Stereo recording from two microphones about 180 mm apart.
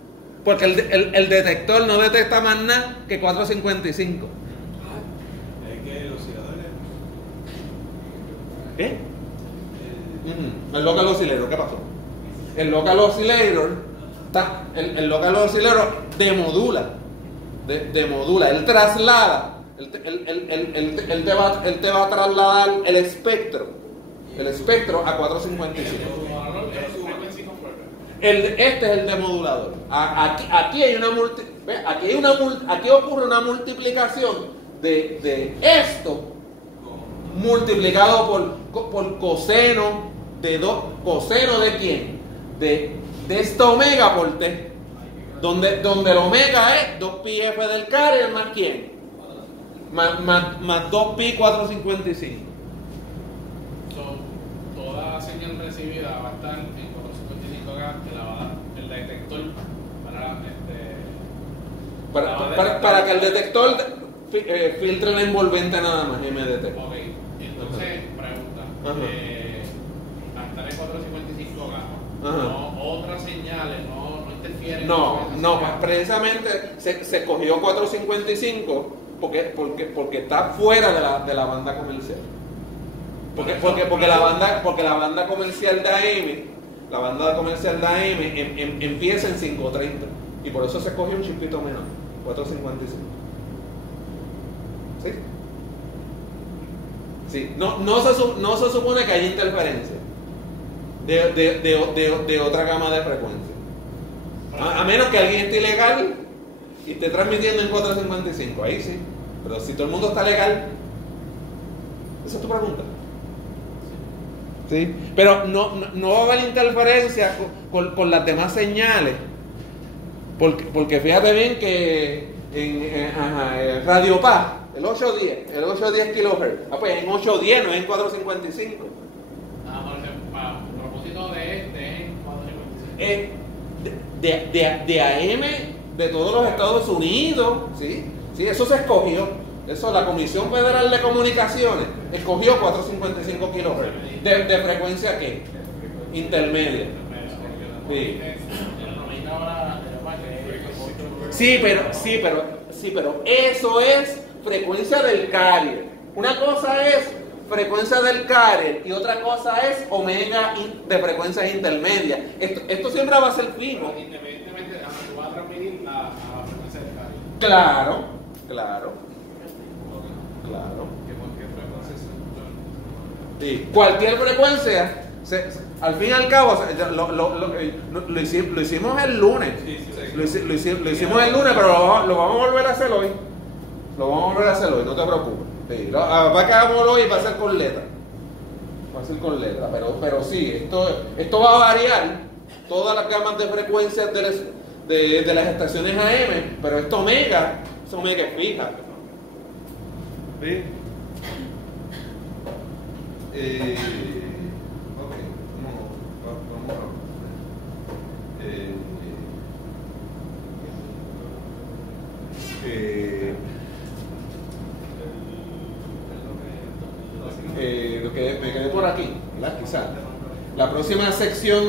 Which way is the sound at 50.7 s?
35° left (ahead or behind).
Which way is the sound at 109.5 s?
30° left (ahead or behind).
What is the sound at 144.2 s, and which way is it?
Speech, 30° left (ahead or behind).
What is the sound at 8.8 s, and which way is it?
Speech, 45° left (ahead or behind).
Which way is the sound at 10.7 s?
35° left (ahead or behind).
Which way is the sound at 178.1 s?
15° left (ahead or behind).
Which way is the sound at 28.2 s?
30° left (ahead or behind).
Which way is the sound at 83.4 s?
35° left (ahead or behind).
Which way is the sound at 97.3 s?
35° left (ahead or behind).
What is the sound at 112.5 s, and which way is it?
A woman's voice, 35° left (ahead or behind).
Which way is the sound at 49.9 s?
20° left (ahead or behind).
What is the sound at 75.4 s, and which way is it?
A man's voice, 40° left (ahead or behind).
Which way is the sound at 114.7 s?
40° left (ahead or behind).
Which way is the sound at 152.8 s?
30° left (ahead or behind).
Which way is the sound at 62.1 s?
35° left (ahead or behind).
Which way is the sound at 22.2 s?
25° left (ahead or behind).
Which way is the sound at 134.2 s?
35° left (ahead or behind).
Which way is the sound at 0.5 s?
60° left (ahead or behind).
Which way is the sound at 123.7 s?
20° left (ahead or behind).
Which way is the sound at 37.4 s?
20° left (ahead or behind).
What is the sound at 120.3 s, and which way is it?
A man's voice, 50° left (ahead or behind).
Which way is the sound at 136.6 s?
30° left (ahead or behind).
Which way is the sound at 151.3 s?
50° left (ahead or behind).